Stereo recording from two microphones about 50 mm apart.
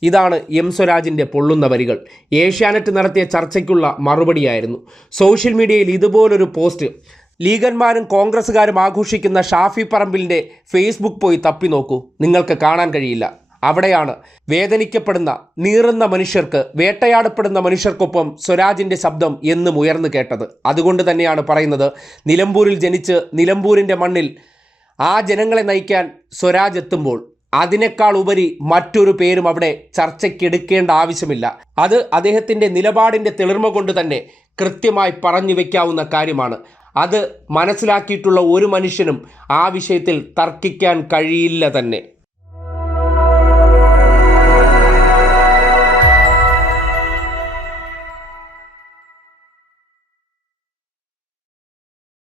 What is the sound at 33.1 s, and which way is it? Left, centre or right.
Speech, centre.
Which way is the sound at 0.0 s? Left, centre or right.
Centre.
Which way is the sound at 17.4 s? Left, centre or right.
Centre.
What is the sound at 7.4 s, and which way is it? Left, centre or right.
A man's voice, centre.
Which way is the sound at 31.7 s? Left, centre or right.
Right.